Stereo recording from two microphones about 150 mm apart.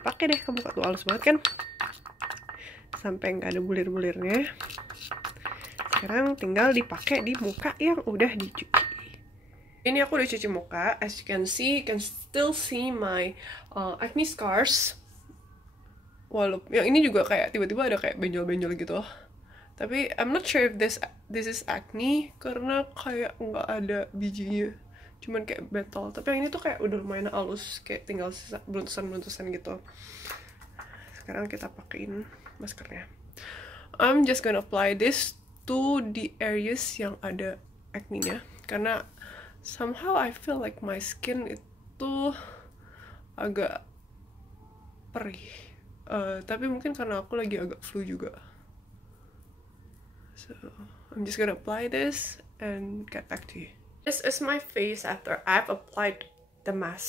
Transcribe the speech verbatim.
pakai deh ke muka tuh, halus banget kan, sampai nggak ada bulir-bulirnya. Sekarang tinggal dipakai di muka yang udah dicuci. Ini aku udah cuci muka. As you can see, you can still see my uh, acne scars. Walaupun yang ini juga kayak tiba-tiba ada kayak benjol-benjol gitu. Tapi I'm not sure if this this is acne karena kayak nggak ada bijinya, cuman kayak betal. Tapi yang ini tuh kayak udah lumayan halus, kayak tinggal sisa beluntusan-beluntusan gitu. Sekarang kita pakein maskernya. I'm just gonna apply this to the areas yang ada acne-nya, karena somehow I feel like my skin itu agak perih, uh, tapi mungkin karena aku lagi agak flu juga. So I'm just gonna apply this and get back to you. This is my face after I've applied the mask.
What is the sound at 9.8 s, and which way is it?
Speech, 10° right (ahead or behind).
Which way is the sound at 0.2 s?
10° right (ahead or behind).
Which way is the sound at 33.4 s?
5° left (ahead or behind).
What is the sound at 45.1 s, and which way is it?
Speech, 10° left (ahead or behind).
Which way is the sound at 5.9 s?
10° right (ahead or behind).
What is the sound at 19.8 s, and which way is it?
A woman's voice, centre (ahead or behind).